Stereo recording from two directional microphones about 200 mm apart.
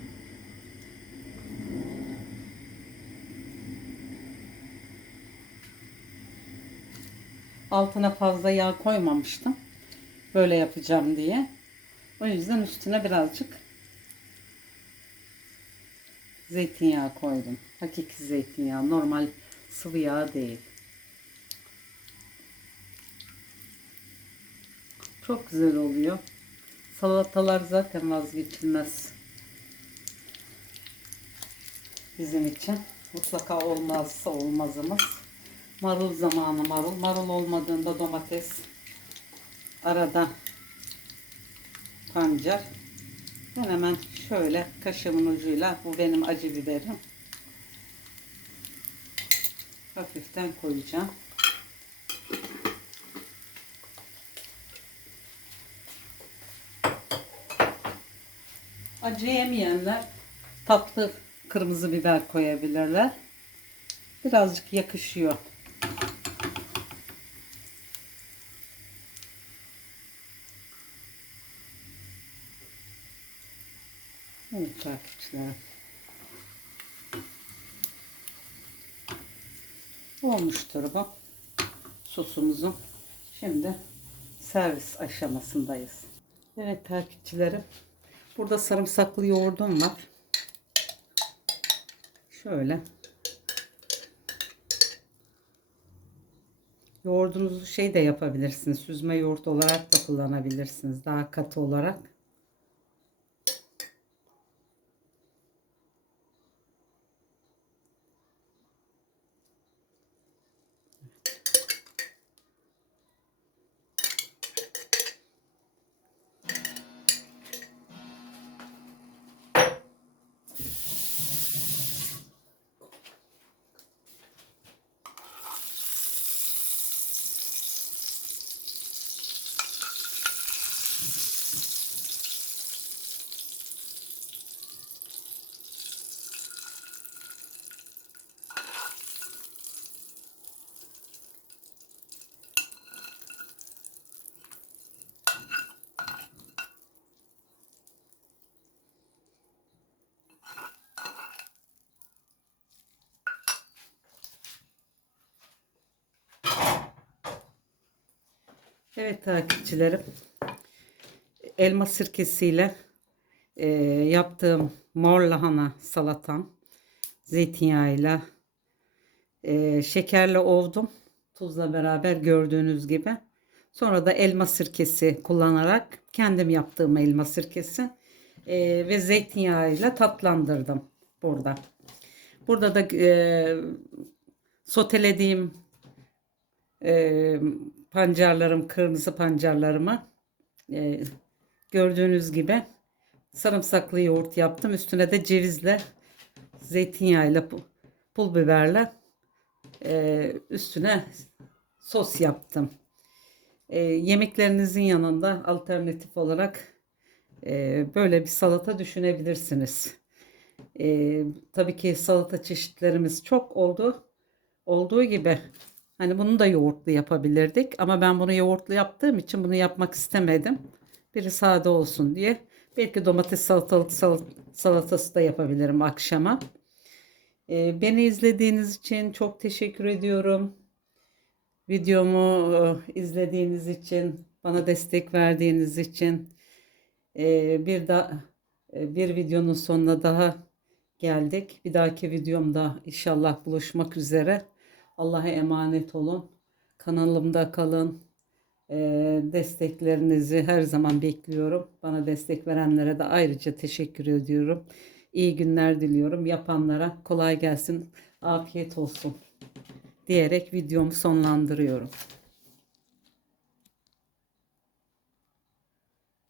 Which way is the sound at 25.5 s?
10° right (ahead or behind).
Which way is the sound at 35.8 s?
10° right (ahead or behind).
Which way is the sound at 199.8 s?
65° right (ahead or behind).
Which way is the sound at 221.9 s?
65° right (ahead or behind).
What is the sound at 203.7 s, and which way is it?
Speech, 65° right (ahead or behind).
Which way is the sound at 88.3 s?
55° right (ahead or behind).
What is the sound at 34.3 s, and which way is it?
Speech, 15° left (ahead or behind).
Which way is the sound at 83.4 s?
10° right (ahead or behind).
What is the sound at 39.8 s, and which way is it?
Speech, 55° right (ahead or behind).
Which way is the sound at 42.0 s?
55° right (ahead or behind).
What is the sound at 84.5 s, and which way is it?
Speech, 5° left (ahead or behind).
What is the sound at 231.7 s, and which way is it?
Speech, 65° right (ahead or behind).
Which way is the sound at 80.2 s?
60° right (ahead or behind).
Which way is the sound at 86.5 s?
30° right (ahead or behind).